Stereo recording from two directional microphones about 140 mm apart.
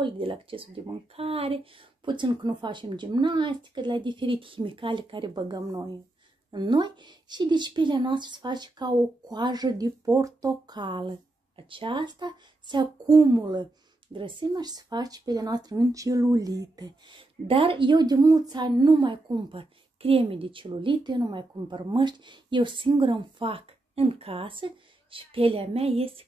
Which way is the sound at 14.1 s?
35° right (ahead or behind).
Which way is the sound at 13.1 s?
25° right (ahead or behind).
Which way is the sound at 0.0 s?
40° right (ahead or behind).